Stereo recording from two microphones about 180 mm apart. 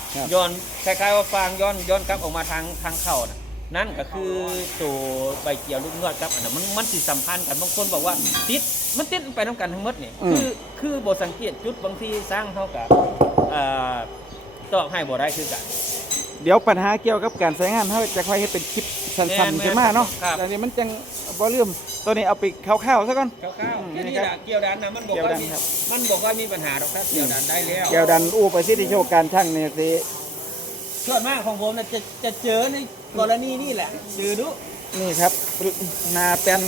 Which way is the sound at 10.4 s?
10° left (ahead or behind).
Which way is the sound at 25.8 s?
70° right (ahead or behind).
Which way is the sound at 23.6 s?
70° right (ahead or behind).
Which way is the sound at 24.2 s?
85° right.